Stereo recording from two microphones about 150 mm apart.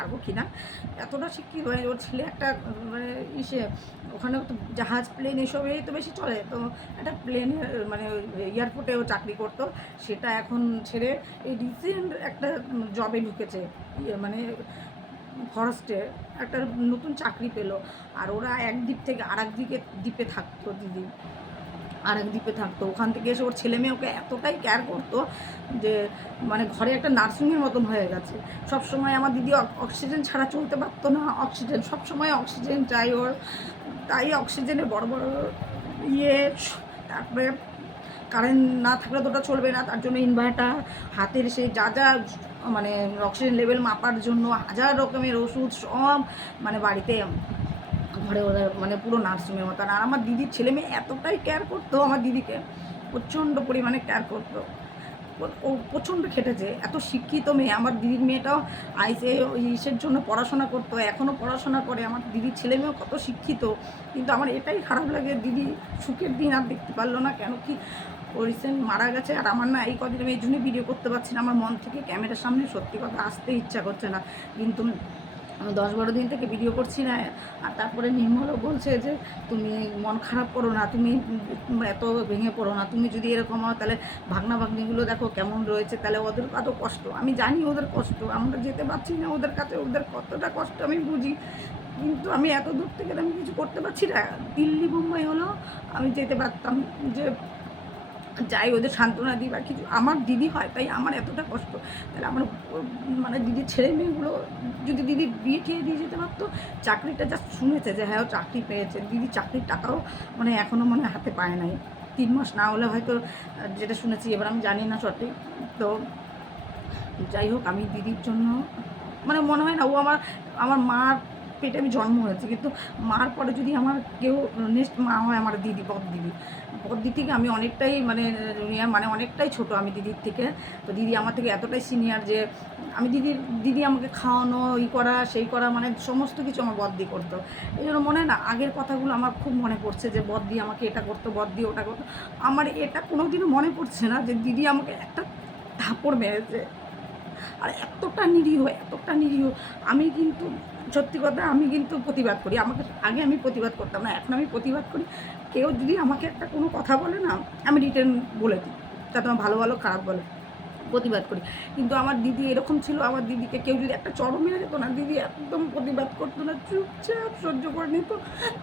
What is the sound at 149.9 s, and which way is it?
A woman's voice, 15° right (ahead or behind).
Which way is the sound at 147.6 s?
15° right (ahead or behind).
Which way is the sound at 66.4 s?
15° right (ahead or behind).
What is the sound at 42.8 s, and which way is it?
A woman's voice, 20° right (ahead or behind).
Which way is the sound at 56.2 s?
20° right (ahead or behind).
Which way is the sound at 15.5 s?
15° right (ahead or behind).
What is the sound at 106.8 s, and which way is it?
A woman's voice, 15° right (ahead or behind).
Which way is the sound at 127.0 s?
20° right (ahead or behind).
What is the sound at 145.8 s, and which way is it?
Speech, 15° right (ahead or behind).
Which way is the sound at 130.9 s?
20° right (ahead or behind).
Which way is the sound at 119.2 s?
20° right (ahead or behind).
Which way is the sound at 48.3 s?
20° right (ahead or behind).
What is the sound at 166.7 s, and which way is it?
A woman's voice, 15° right (ahead or behind).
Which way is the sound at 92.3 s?
15° right (ahead or behind).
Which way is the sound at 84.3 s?
20° right (ahead or behind).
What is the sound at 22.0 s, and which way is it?
A woman's voice, 20° right (ahead or behind).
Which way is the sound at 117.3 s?
15° right (ahead or behind).